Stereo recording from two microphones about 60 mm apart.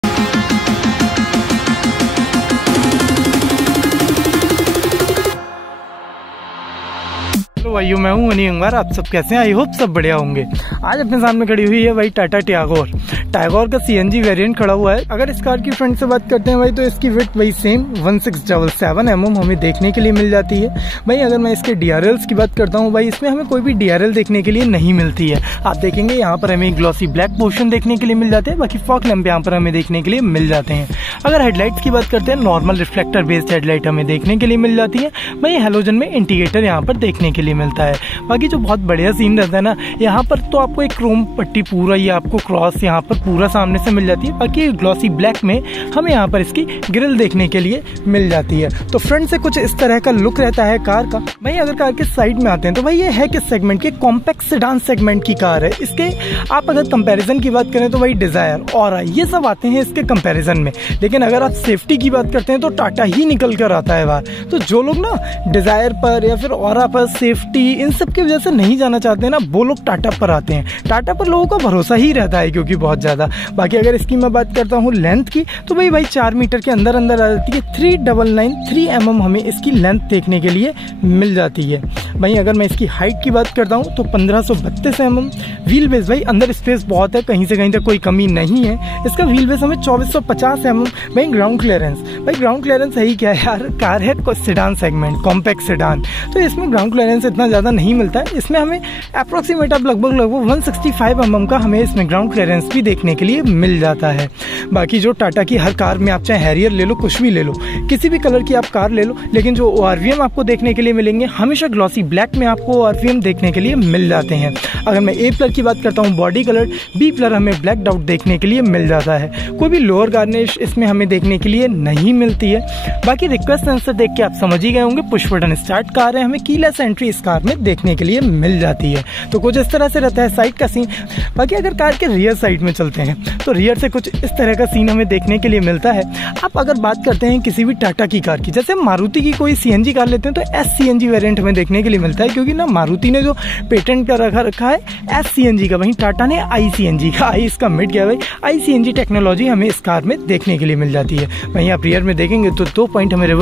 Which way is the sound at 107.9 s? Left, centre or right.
Left.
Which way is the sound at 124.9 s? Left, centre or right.
Left.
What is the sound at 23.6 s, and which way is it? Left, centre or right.
Speech, left.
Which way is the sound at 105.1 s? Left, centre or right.
Left.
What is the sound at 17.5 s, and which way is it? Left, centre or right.
Speech, left.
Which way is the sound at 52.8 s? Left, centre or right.
Left.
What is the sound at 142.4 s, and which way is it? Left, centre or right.
Speech, left.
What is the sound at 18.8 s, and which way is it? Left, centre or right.
Music, left.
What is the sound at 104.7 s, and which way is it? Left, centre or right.
Speech, left.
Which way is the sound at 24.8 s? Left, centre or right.
Left.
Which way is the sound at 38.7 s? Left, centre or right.
Left.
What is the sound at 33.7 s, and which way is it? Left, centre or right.
Speech, centre.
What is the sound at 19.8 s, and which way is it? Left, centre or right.
Speech, left.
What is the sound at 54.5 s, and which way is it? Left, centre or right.
Speech, left.